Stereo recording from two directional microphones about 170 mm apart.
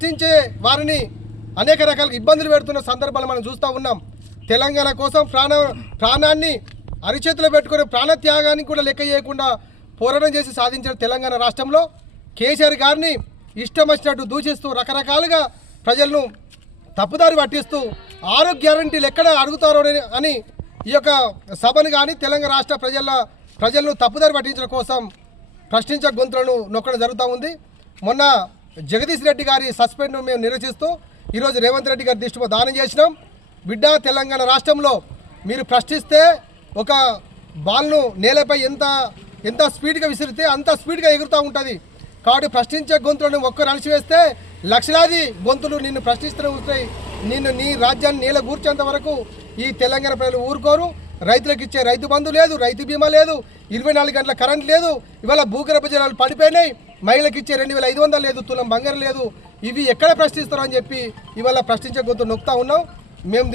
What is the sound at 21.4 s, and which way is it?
Speech, 45° left (ahead or behind).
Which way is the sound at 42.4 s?
45° left (ahead or behind).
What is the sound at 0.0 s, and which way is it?
A man's voice, 45° left (ahead or behind).